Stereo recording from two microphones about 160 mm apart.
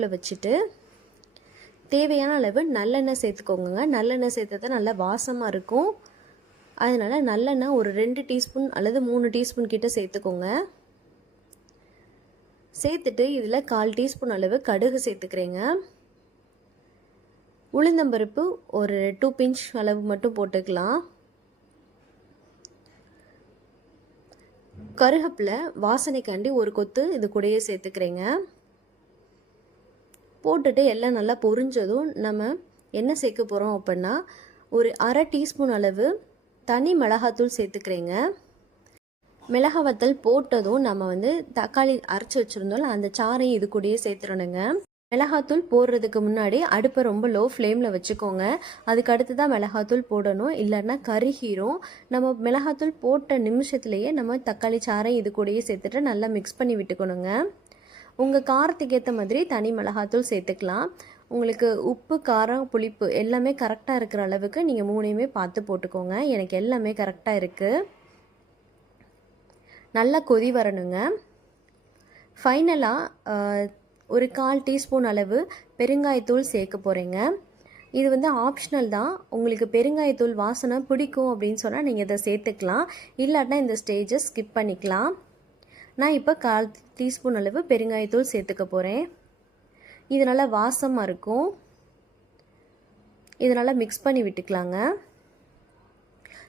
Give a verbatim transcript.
வச்சுட்டு தேவையான அளவு நல்லெண்ணெய் சேர்த்துக்கோங்க. நல்லெண்ணெய் சேர்த்தா நல்லா வாசமாக இருக்கும். அதனால் நல்லெண்ணெய் ஒரு ரெண்டு டீஸ்பூன் அல்லது மூணு டீஸ்பூன் கிட்ட சேர்த்துக்கோங்க. சேர்த்துட்டு இதில் கால் டீஸ்பூன் அளவு கடுகு சேர்த்துக்கிறேங்க. உளுந்தம்பருப்பு ஒரு டூ பிஞ்ச் அளவு மட்டும் போட்டுக்கலாம். கருவேப்பிலை வாசனைக்காண்டி ஒரு கொத்து இது கூடயே சேர்த்துக்கிறேங்க. போட்டுட்டு எல்லாம் நல்லா பொரிஞ்சதும் நம்ம என்ன சேர்க்க போகிறோம் அப்படின்னா ஒரு அரை டீஸ்பூன் அளவு தனி மிளகாத்தூள் சேர்த்துக்கிறேங்க. மிளகா வத்தல் போட்டதும் நம்ம வந்து தக்காளி அரைச்சி வச்சுருந்தோம் அந்த சாறையும் இது கூடயே சேர்த்துடணுங்க. மிளகாத்தூள் போடுறதுக்கு முன்னாடி அடுப்பை ரொம்ப லோ ஃப்ளேமில் வச்சுக்கோங்க. அதுக்கு அடுத்து தான் மிளகாத்தூள் போடணும், இல்லைன்னா கருகிரும். நம்ம மிளகாத்தூள் போட்ட நிமிஷத்துலேயே நம்ம தக்காளி சாறை இது கூடயே சேர்த்துட்டு நல்லா மிக்ஸ் பண்ணி விட்டுக்கணுங்க. உங்கள் காரத்துக்கு ஏற்ற மாதிரி தனி மிளகாத்தூள் சேர்த்துக்கலாம். உங்களுக்கு உப்பு காரம் புளிப்பு எல்லாமே கரெக்டாக இருக்கிற அளவுக்கு நீங்கள் மூணையுமே பார்த்து போட்டுக்கோங்க. எனக்கு எல்லாமே கரெக்டாக இருக்குது. நல்லா கொதி வரணுங்க. ஃபைனலாக ஒரு கால் டீஸ்பூன் அளவு பெருங்காயத்தூள் சேர்க்க போகிறேங்க. இது வந்து ஆப்ஷனல் தான். உங்களுக்கு பெருங்காயத்தூள் வாசனை பிடிக்கும் அப்படின்னு சொன்னால் நீங்கள் இதை சேர்த்துக்கலாம், இல்லாட்டினா இந்த ஸ்டேஜை ஸ்கிப் பண்ணிக்கலாம். நான் இப்போ கால் டீஸ்பூன் அளவு பெருங்காயத்தூள் சேர்த்துக்க போகிறேன். இது நல்லா வாசமாக இருக்கும். இது நல்லா மிக்ஸ் பண்ணி விட்டுக்கலாங்க.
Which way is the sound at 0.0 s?
40° right (ahead or behind).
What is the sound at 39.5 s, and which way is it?
A woman's voice, 40° right (ahead or behind).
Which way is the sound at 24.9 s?
45° right (ahead or behind).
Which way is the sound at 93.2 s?
25° right (ahead or behind).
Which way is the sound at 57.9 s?
30° right (ahead or behind).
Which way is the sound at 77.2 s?
25° right (ahead or behind).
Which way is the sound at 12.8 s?
40° right (ahead or behind).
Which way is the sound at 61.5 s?
25° right (ahead or behind).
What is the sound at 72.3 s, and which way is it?
A woman's voice, 25° right (ahead or behind).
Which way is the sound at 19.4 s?
40° right (ahead or behind).